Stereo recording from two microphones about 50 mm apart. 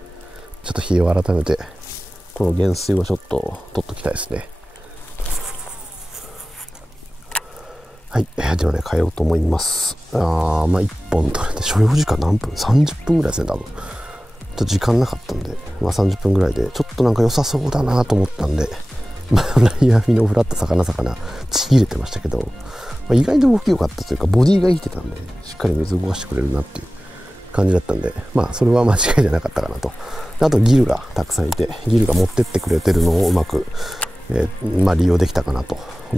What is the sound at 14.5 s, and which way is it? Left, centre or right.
Speech, centre.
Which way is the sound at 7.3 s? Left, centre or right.
Left.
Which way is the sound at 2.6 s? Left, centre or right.
Centre.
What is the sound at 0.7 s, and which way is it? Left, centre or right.
Speech, right.